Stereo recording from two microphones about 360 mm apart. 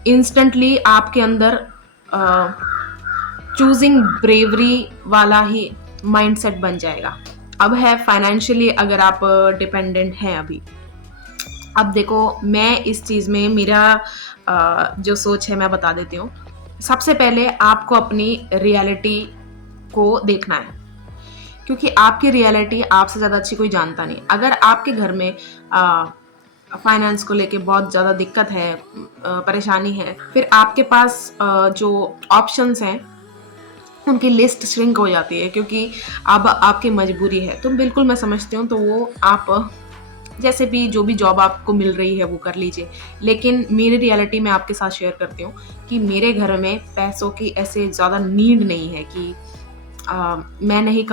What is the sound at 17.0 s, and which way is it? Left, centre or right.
A woman's voice, right.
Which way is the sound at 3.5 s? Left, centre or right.
Right.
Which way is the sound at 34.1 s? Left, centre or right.
Right.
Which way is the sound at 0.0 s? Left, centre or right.
Right.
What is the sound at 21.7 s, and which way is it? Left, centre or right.
A woman's voice, right.